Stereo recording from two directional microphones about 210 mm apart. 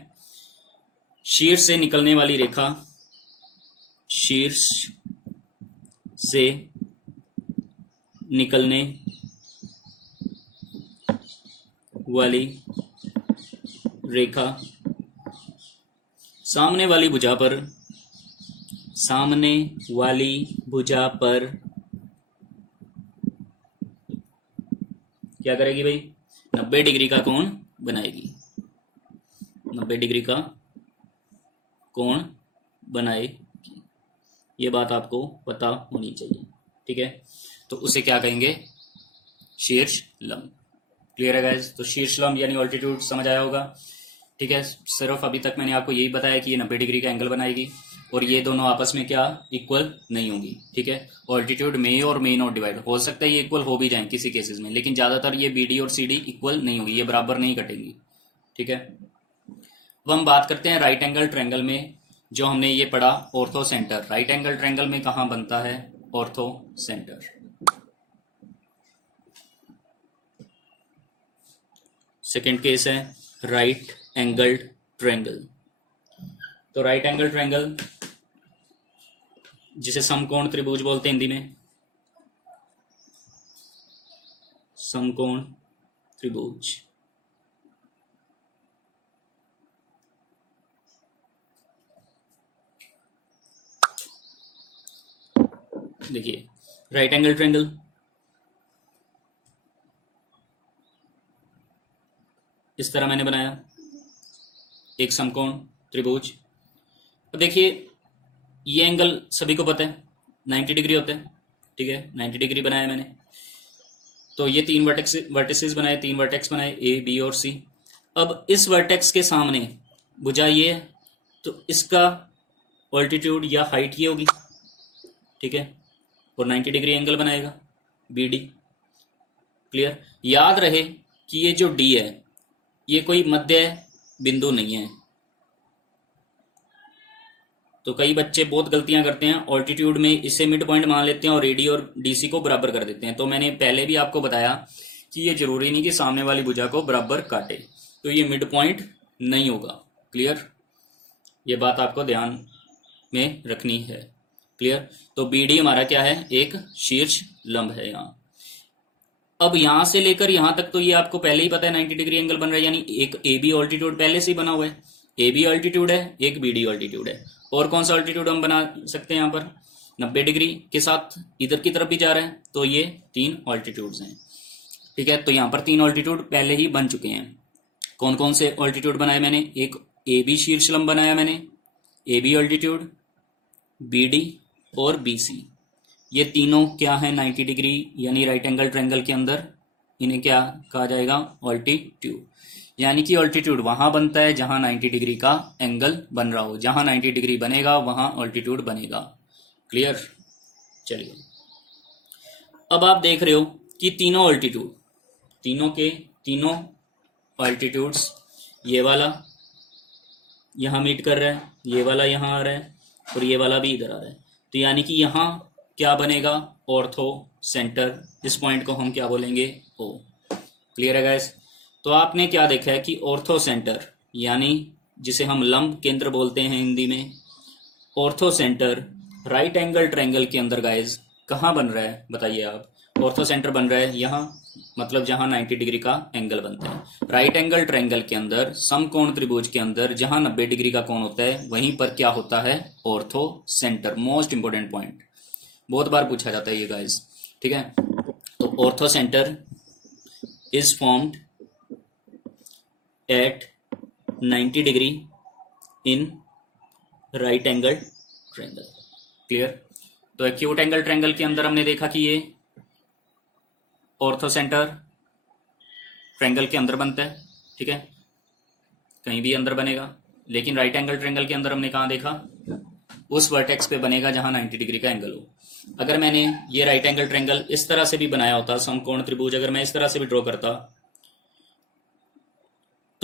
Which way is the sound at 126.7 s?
30° left (ahead or behind).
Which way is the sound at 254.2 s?
30° left (ahead or behind).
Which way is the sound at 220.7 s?
20° left (ahead or behind).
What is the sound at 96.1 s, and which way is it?
Speech, 65° left (ahead or behind).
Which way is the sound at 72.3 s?
30° left (ahead or behind).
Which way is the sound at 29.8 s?
30° left (ahead or behind).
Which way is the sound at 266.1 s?
10° left (ahead or behind).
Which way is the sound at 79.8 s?
35° left (ahead or behind).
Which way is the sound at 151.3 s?
25° left (ahead or behind).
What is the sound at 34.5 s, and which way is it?
Speech, 30° left (ahead or behind).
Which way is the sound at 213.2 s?
30° left (ahead or behind).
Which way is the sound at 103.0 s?
30° left (ahead or behind).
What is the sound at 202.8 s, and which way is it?
Speech, 25° left (ahead or behind).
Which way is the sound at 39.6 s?
20° left (ahead or behind).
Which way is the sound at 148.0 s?
25° left (ahead or behind).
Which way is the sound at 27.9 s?
70° left (ahead or behind).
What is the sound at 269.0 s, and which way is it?
Speech, 10° left (ahead or behind).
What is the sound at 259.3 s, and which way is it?
A man's voice, 15° left (ahead or behind).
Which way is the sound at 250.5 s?
30° left (ahead or behind).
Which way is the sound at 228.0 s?
30° left (ahead or behind).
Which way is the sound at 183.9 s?
20° left (ahead or behind).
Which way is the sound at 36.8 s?
30° left (ahead or behind).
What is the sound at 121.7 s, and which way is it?
Speech, 30° left (ahead or behind).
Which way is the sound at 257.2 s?
30° left (ahead or behind).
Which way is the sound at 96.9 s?
30° left (ahead or behind).